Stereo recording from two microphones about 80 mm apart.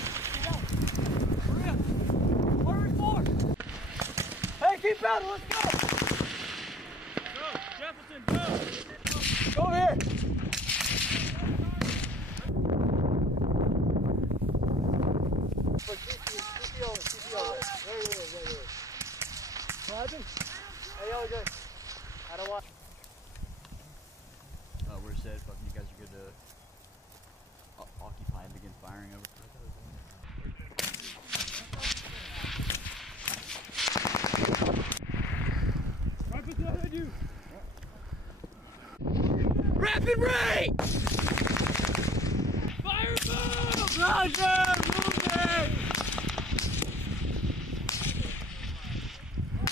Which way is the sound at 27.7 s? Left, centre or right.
Centre.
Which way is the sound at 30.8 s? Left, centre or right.
Centre.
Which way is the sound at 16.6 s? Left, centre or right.
Right.